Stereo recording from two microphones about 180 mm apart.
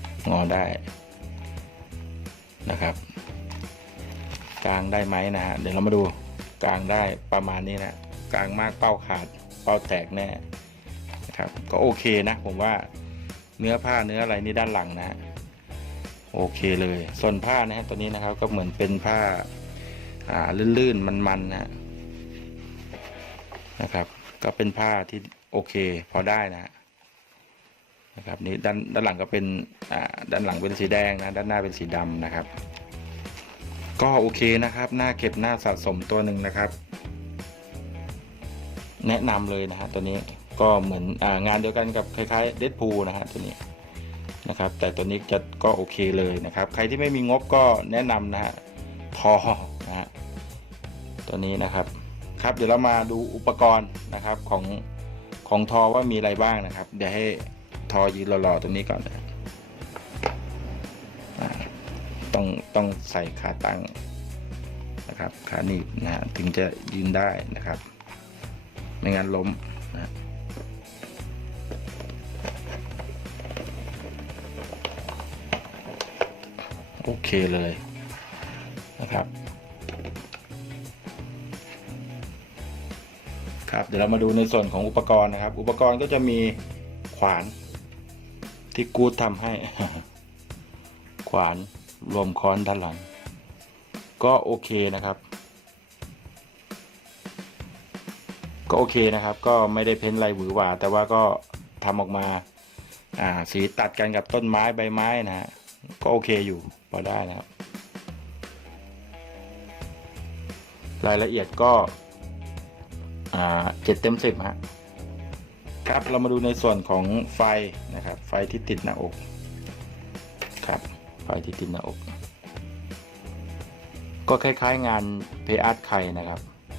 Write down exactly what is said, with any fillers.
งอได้นะครับกลางได้ไหมนะฮะเดี๋ยวเรามาดูกลางได้ประมาณนี้นะกลางมากเป้าขาดเป้าแตกแน่นะครับก็โอเคนะผมว่าเนื้อผ้าเนื้ออะไรนี่ด้านหลังนะโอเคเลยส่วนผ้านะฮะตัวนี้นะครับก็เหมือนเป็นผ้าอ่าลื่นๆมันๆนะนะครับก็เป็นผ้าที่โอเคพอได้นะนะครับนี่ด้านด้านหลังก็เป็นอ่าด้านหลังเป็นสีแดงนะด้านหน้าเป็นสีดำนะครับก็โอเคนะครับหน้าเก็บหน้าสะสมตัวหนึ่งนะครับแนะนำเลยนะฮะตัวนี้ก็เหมือนอ่างานเดียวกันกับคล้ายๆเดดพูลนะฮะตัวนี้นะครับแต่ตัวนี้จะก็โอเคเลยนะครับใครที่ไม่มีงบก็แนะนำนะฮะพอนะฮะตัวนี้นะครับครับเดี๋ยวเรามาดูอุปกรณ์นะครับของของทอว่ามีอะไรบ้างนะครับเดี๋ยวให้ทอยืนหล่อๆตรงนี้ก่อนนะต้องต้องใส่ขาตั้งนะครับขาหนีบนะฮะถึงจะยืนได้นะครับไม่งั้นล้มนะโอเคเลยนะครับครับเดี๋ยวเรามาดูในส่วนของอุปกรณ์นะครับอุปกรณ์ก็จะมีขวานที่กู๊ดทำให้ ขวานรวมค้อนด้านหลังก็โอเคนะครับก็โอเคนะครับก็ไม่ได้เพ้นอะไรหวือหวาแต่ว่าก็ทำออกมาอ่าสีตัดกันกับต้นไม้ใบไม้นะฮะก็โอเคอยู่พอได้นะครับรายละเอียดก็อ่าเจ็ดเต็มสิบฮะครับเรามาดูในส่วนของไฟนะครับไฟที่ติดหน้าอกครับไฟที่ติดหน้าอกก็คล้ายๆงานเพอาร์ตไข่นะครับ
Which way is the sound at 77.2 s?
55° left (ahead or behind).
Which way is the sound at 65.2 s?
55° left (ahead or behind).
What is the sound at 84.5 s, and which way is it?
Speech, 35° left (ahead or behind).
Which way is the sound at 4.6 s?
40° left (ahead or behind).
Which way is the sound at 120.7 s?
35° left (ahead or behind).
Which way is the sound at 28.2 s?
50° left (ahead or behind).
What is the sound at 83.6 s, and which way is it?
Speech, 55° left (ahead or behind).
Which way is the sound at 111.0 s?
25° left (ahead or behind).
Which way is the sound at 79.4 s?
Centre (ahead or behind).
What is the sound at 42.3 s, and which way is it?
Speech, 35° left (ahead or behind).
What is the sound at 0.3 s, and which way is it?
Speech, 40° left (ahead or behind).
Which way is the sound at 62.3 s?
45° left (ahead or behind).